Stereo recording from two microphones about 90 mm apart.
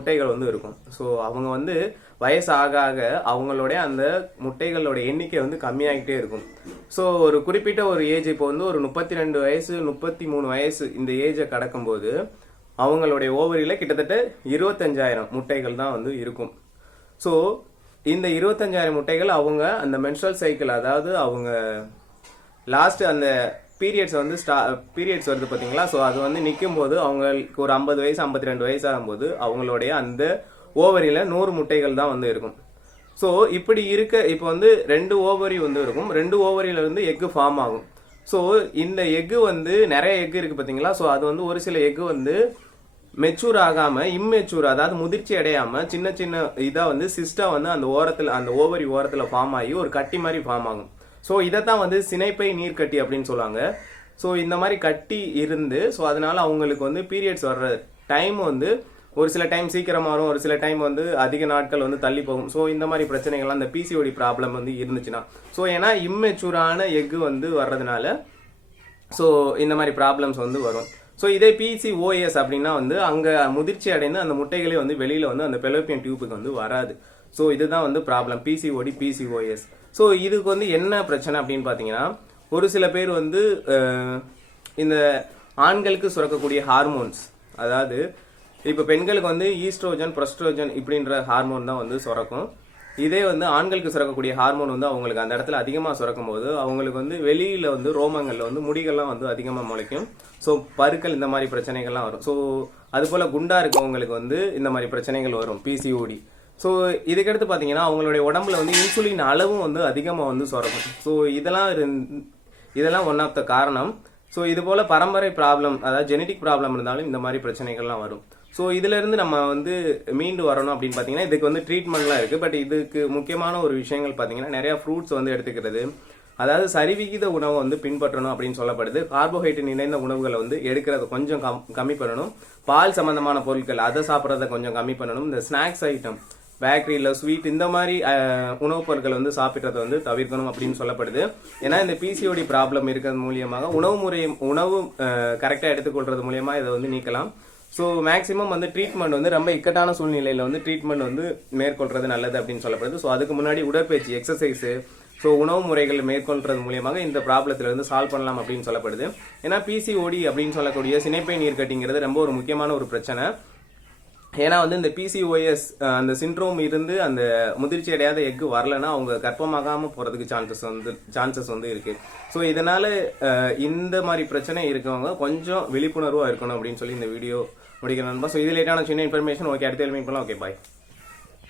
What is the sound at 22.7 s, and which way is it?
Speech, 25° left (ahead or behind).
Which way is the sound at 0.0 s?
20° left (ahead or behind).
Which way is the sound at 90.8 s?
20° left (ahead or behind).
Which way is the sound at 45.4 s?
20° left (ahead or behind).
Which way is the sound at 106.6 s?
25° left (ahead or behind).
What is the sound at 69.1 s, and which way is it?
Speech, 20° left (ahead or behind).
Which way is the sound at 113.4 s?
20° left (ahead or behind).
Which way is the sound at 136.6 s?
20° left (ahead or behind).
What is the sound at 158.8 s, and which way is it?
Speech, 25° left (ahead or behind).